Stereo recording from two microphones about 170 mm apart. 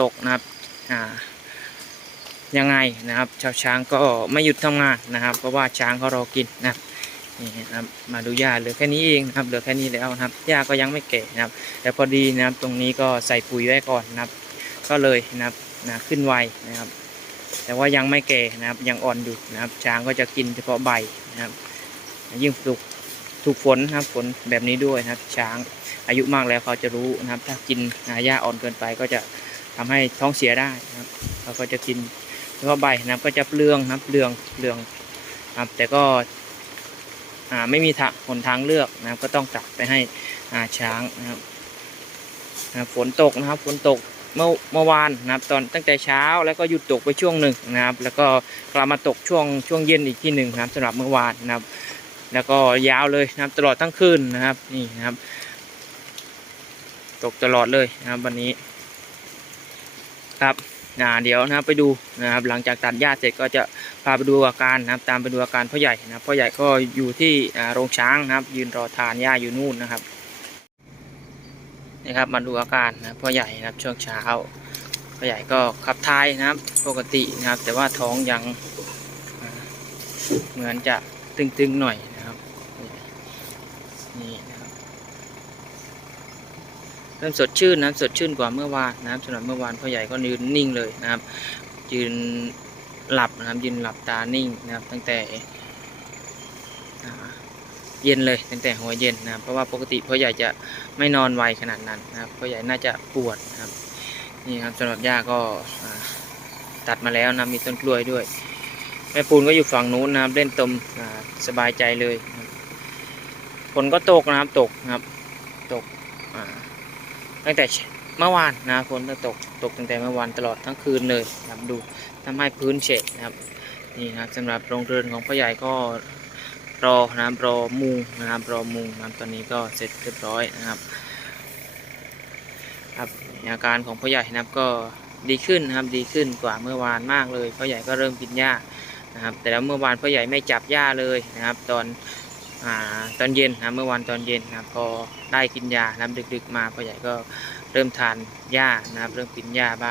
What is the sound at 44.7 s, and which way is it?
Speech, 20° left (ahead or behind).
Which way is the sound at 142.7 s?
Centre (ahead or behind).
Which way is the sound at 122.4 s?
15° left (ahead or behind).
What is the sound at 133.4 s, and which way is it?
Speech, 10° left (ahead or behind).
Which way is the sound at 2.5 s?
10° left (ahead or behind).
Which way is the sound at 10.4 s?
10° left (ahead or behind).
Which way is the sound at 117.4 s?
10° left (ahead or behind).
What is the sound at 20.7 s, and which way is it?
Speech, 5° left (ahead or behind).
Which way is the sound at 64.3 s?
5° left (ahead or behind).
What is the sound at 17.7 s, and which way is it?
Speech, 10° left (ahead or behind).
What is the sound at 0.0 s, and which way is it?
Speech, 5° left (ahead or behind).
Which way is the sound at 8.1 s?
10° left (ahead or behind).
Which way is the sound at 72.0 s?
10° left (ahead or behind).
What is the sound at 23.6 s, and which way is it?
Speech, 15° left (ahead or behind).